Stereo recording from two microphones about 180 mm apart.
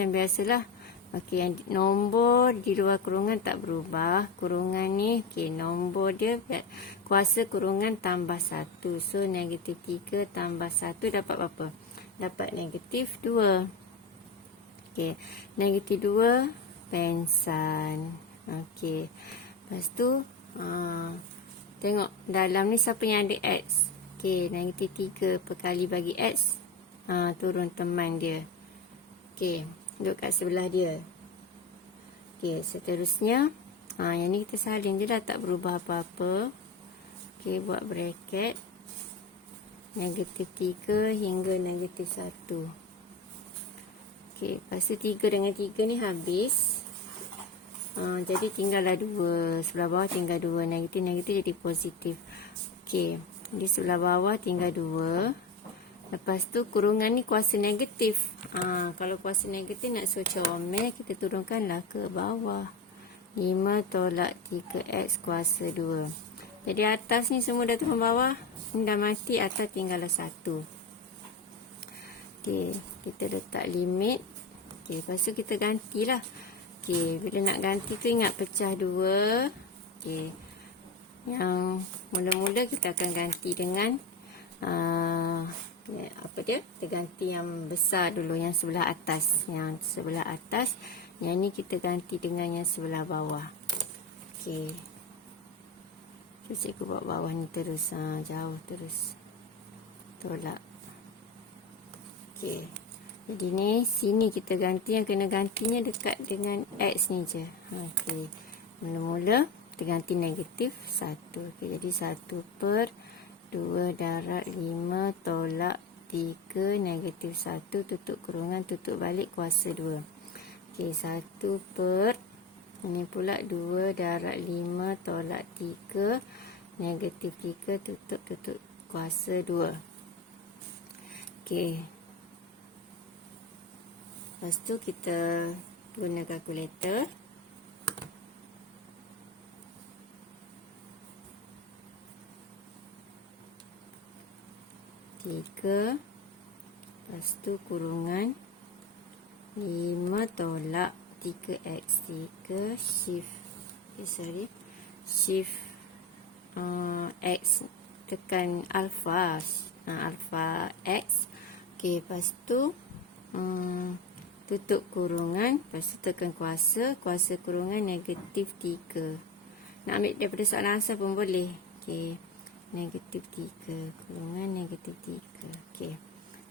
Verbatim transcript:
Biasalah. Okey, yang nombor di luar kurungan tak berubah. Kurungan ni, okey, nombor dia kuasa kurungan tambah satu. So, negatif tiga tambah satu dapat berapa? Dapat negatif dua. Okey, negatif dua pensan. Okey, lepas tu, uh, tengok dalam ni siapa yang ada X? Okey, negatif tiga perkali bagi X. Uh, turun teman dia. Okey, duduk kat sebelah dia. Okey, seterusnya. Ha, yang ni kita salin je dah, tak berubah apa-apa. Okey, buat bracket. Negatif tiga hingga negatif satu. Okey, lepas tu tiga dengan tiga ni habis. Ha, jadi tinggallah dua. Sebelah bawah tinggal dua. Negatif-negatif jadi positif. Okey, di sebelah bawah tinggal dua. Lepas tu kurungan ni kuasa negatif. Ha, kalau kuasa negatif nak suruh comel, kita turunkanlah ke bawah. lima tolak tiga X kuasa dua. Jadi atas ni semua dah turun bawah. Ni dah mati, atas tinggallah satu. Okey, kita letak limit. Okey, lepas tu kita gantilah. Okey, bila nak ganti tu ingat pecah dua. Okey. Yang mula-mula kita akan ganti dengan uh, ya, apa dia? Kita ganti yang besar dulu, yang sebelah atas. Yang sebelah atas. Yang ni kita ganti dengan yang sebelah bawah. Okey. So, cikgu buat bawah ni terus. Ha, jauh terus. Tolak. Okey. Jadi ni, sini kita ganti. Yang kena gantinya dekat dengan X ni je. Okey. Mula-mula, kita ganti negatif satu. Okey, jadi satu per dua darab lima tolak tiga negatif satu, tutup kurungan, tutup balik kuasa dua. Okey, satu per ini pula dua darab lima tolak tiga negatif tiga, tutup tutup kuasa dua. Okey. Lepas tu kita guna kalkulator. tiga, lepas tu kurungan lima tolak tiga X, tiga shift eh, sorry shift uh, X, tekan alpha, uh, alpha X. Okey, lepas tu um, tutup kurungan, lepas tu tekan kuasa, kuasa kurungan negatif tiga. Nak ambil daripada soalan asal pun boleh. Okey, negatif tiga, kurungan negatif tiga. Okey.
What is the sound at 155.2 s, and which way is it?
Speech, 55° left (ahead or behind).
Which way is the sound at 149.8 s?
55° left (ahead or behind).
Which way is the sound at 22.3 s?
55° left (ahead or behind).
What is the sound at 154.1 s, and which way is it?
Speech, 45° left (ahead or behind).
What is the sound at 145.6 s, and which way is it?
Speech, 55° left (ahead or behind).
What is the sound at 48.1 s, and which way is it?
Speech, 60° left (ahead or behind).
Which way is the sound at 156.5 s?
50° left (ahead or behind).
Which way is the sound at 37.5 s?
60° left (ahead or behind).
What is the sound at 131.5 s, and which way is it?
Speech, 55° left (ahead or behind).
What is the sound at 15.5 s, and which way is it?
Speech, 55° left (ahead or behind).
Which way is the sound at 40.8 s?
60° left (ahead or behind).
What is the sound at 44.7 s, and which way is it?
Speech, 60° left (ahead or behind).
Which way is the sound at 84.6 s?
60° left (ahead or behind).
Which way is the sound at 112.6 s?
60° left (ahead or behind).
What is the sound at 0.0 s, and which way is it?
Speech, 60° left (ahead or behind).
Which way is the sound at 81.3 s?
55° left (ahead or behind).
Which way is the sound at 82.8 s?
55° left (ahead or behind).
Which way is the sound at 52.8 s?
60° left (ahead or behind).